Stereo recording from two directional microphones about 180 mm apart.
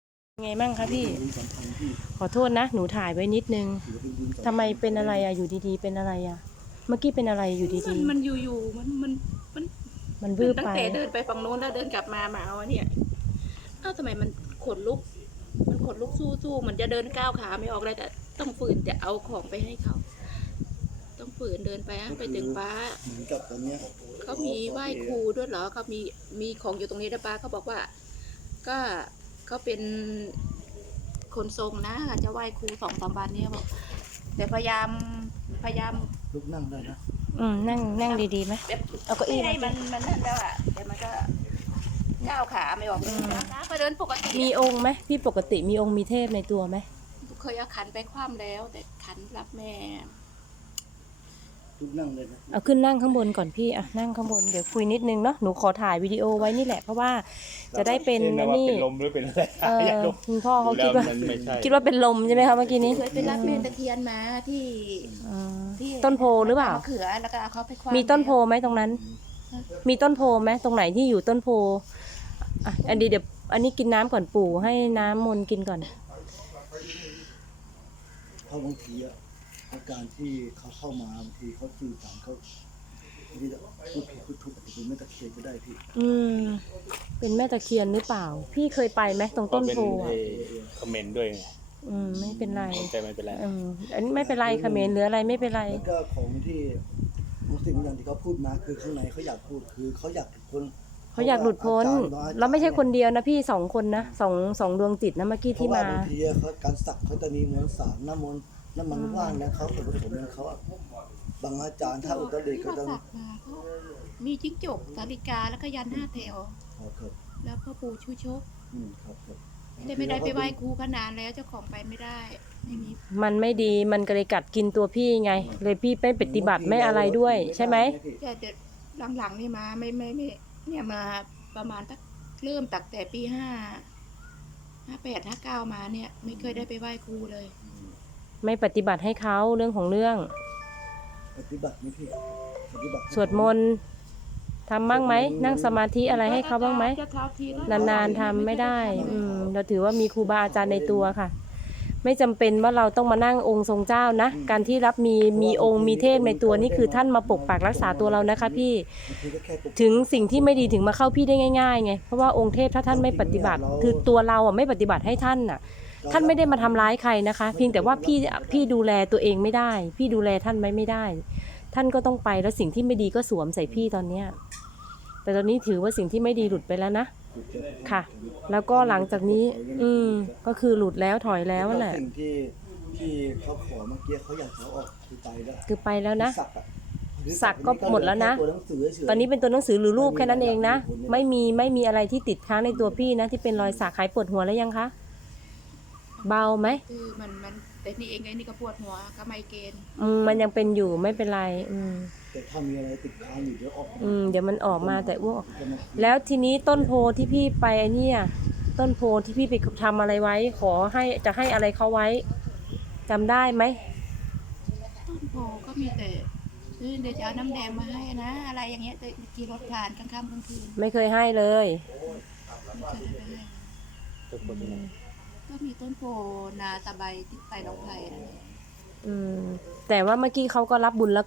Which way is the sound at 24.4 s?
35° left (ahead or behind).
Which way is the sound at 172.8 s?
Centre (ahead or behind).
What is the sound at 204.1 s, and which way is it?
Speech, 20° right (ahead or behind).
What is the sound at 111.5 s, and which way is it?
Speech, 15° right (ahead or behind).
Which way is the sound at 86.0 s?
25° right (ahead or behind).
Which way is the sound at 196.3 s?
5° right (ahead or behind).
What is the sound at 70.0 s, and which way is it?
Speech, 5° right (ahead or behind).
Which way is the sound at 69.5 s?
10° right (ahead or behind).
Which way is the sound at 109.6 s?
20° right (ahead or behind).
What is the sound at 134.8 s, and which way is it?
A woman's voice, centre (ahead or behind).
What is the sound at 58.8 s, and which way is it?
Speech, 20° right (ahead or behind).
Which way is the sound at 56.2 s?
15° right (ahead or behind).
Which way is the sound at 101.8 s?
20° right (ahead or behind).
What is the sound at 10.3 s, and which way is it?
Speech, 5° right (ahead or behind).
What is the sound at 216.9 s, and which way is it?
A woman's voice, 5° right (ahead or behind).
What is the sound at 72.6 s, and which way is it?
Speech, 5° right (ahead or behind).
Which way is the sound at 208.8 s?
15° right (ahead or behind).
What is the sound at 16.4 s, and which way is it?
Speech, 35° left (ahead or behind).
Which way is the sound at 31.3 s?
10° right (ahead or behind).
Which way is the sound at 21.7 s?
35° left (ahead or behind).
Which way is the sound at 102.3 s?
Centre (ahead or behind).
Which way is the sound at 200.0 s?
15° right (ahead or behind).